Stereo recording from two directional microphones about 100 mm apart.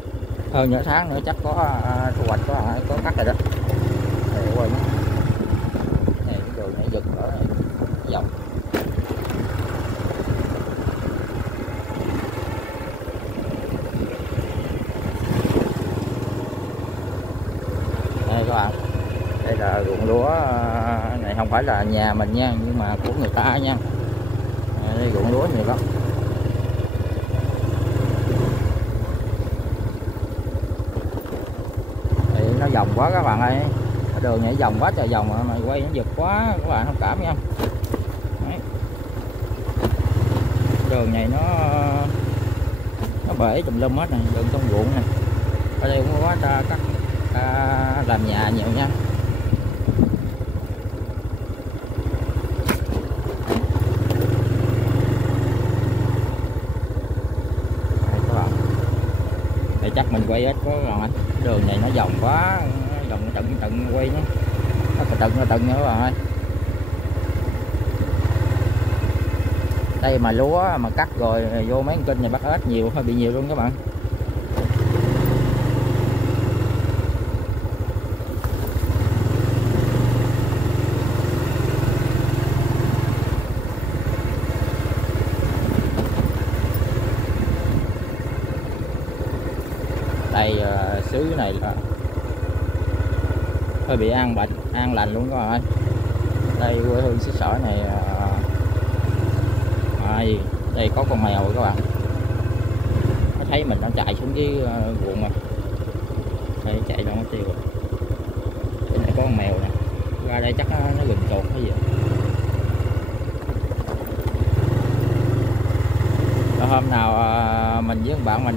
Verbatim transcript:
Hơn nửa tháng nữa chắc có uh, thu hoạch, có có cắt rồi đó. Để quên đó. Này cái đường này giật ở này dọc. Đây các bạn, đây là ruộng lúa này, không phải là nhà mình nha, nhưng mà của người ta nha. Đây ruộng lúa nhiều lắm. Đây nó vòng quá các bạn ơi, cái đường này vòng quá trời vòng mà quay nó giật quá các bạn thông cảm nha. Đấy. Đường này nó nó bể tùm lum hết này, đường trong ruộng này. Ở đây cũng có quá ta cắt à, làm nhà nhiều nha. Đây các bạn, đây chắc mình quay hết có rồi, đường này nó vòng quá, vòng tận tận quay nó nó tận nó tận nữa các bạn ơi. Đây mà lúa mà cắt rồi vô mấy con kênh này bắt ếch nhiều, hơi bị nhiều luôn các bạn. Đây uh, xứ này là hơi bị an bệnh, an lành luôn các bạn ơi. Đây quê hương xứ sở này uh, đây, đây có con mèo rồi các bạn. Nó thấy mình nó chạy xuống dưới uh, ruộng rồi. Đây chạy đâu nó tiêu rồi. Đây này có con mèo nè. Ra đây chắc nó, nó gần chuột hay gì. Hôm nào uh, mình với bạn mình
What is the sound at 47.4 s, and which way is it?
Sheep, 65° left (ahead or behind).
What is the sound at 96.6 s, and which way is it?
Speech, 45° left (ahead or behind).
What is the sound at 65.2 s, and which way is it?
Speech, 55° left (ahead or behind).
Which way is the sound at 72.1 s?
60° left (ahead or behind).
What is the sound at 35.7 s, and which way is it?
Speech, 85° left.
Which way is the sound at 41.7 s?
90° left.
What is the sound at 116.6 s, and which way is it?
Speech, 80° left.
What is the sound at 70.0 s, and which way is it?
Speech, 35° left (ahead or behind).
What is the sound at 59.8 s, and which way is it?
Speech, 85° left.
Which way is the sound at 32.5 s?
30° left (ahead or behind).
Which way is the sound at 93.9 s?
90° left.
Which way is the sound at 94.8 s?
75° left (ahead or behind).